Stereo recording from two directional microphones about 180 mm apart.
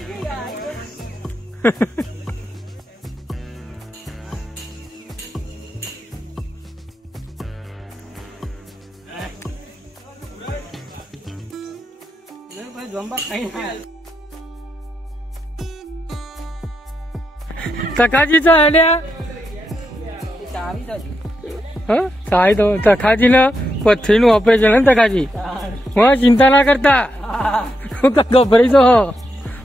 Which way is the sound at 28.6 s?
5° left (ahead or behind).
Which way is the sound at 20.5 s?
Centre (ahead or behind).